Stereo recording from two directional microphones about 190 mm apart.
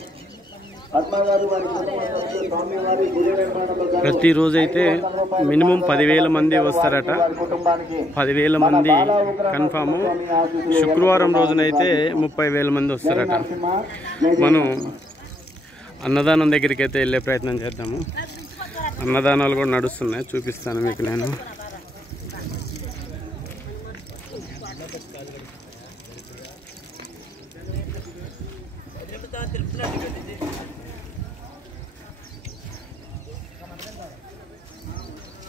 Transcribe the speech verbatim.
ప్రతిరోజు అయితే మినిమం పదివేల మంది వస్తారట. పదివేల మంది కన్ఫామ్. శుక్రవారం రోజునైతే ముప్పై వేల మంది వస్తారట. మనం అన్నదానం దగ్గరికి అయితే వెళ్ళే ప్రయత్నం చేద్దాము. అన్నదానాలు కూడా నడుస్తున్నాయి, చూపిస్తాను మీకు నేను.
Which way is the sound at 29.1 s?
40° left (ahead or behind).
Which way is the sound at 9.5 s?
10° left (ahead or behind).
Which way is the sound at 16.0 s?
5° left (ahead or behind).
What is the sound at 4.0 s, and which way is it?
A man's voice, 5° left (ahead or behind).